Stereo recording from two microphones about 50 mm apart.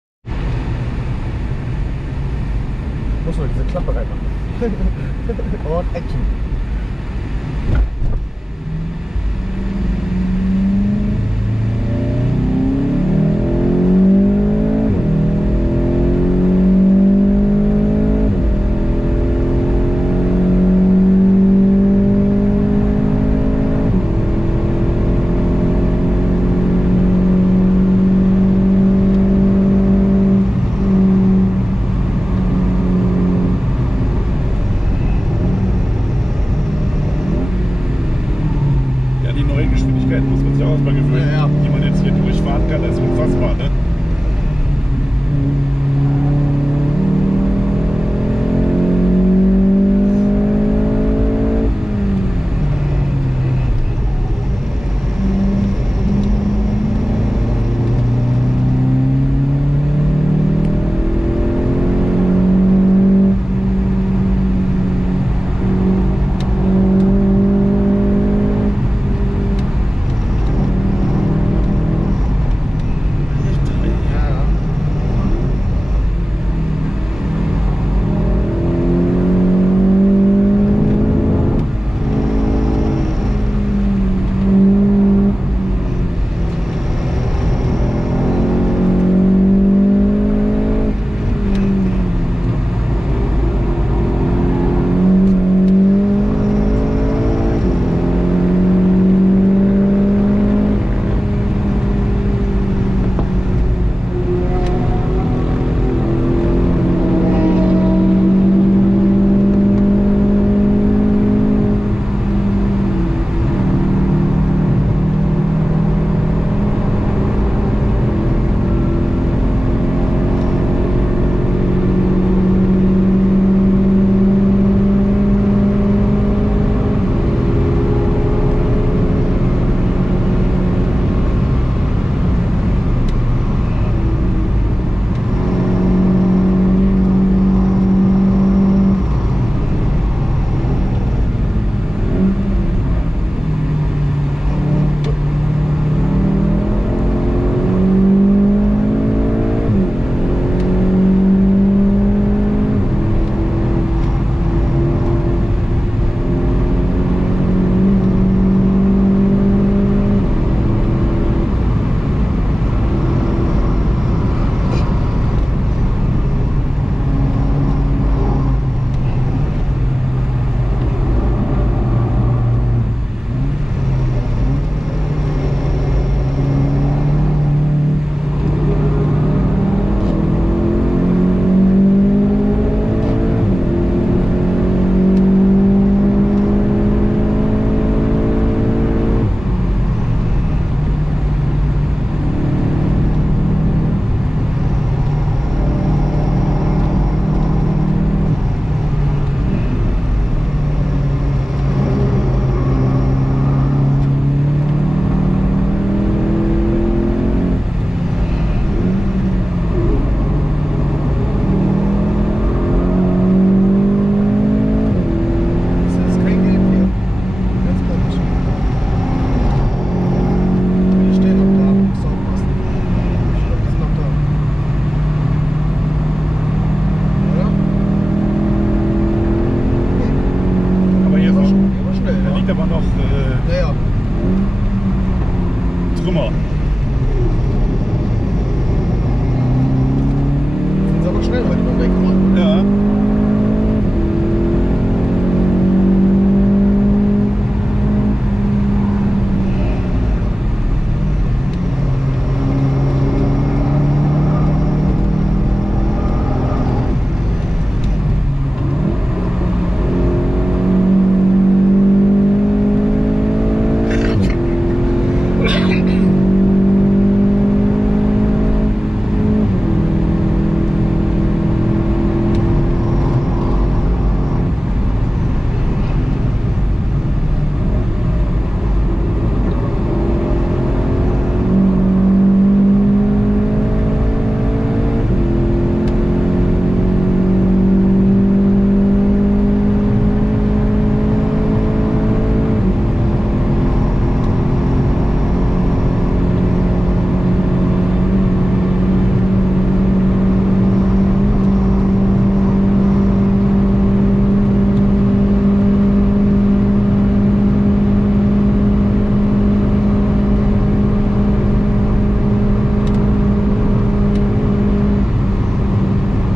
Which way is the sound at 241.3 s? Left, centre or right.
Centre.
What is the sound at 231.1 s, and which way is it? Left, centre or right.
Vehicle, centre.